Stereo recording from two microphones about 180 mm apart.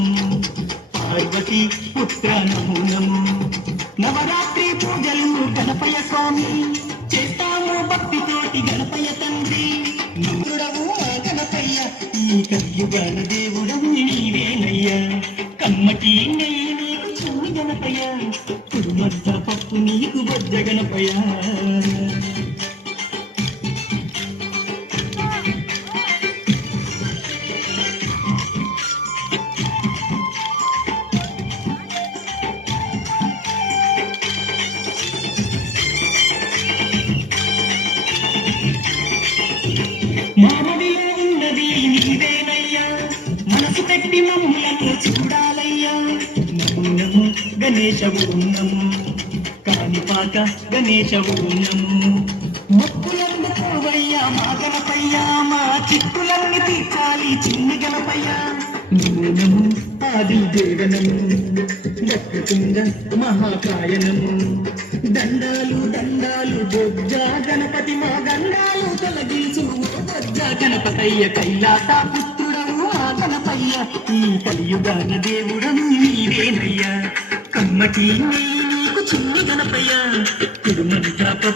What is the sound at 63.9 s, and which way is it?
Music, 45° left (ahead or behind).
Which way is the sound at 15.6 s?
35° left (ahead or behind).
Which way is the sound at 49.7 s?
35° left (ahead or behind).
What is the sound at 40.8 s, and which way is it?
Music, 40° left (ahead or behind).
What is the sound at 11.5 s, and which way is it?
Music, 55° left (ahead or behind).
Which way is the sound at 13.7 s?
35° left (ahead or behind).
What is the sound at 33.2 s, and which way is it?
Music, 40° left (ahead or behind).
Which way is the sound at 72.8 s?
20° left (ahead or behind).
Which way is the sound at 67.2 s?
40° left (ahead or behind).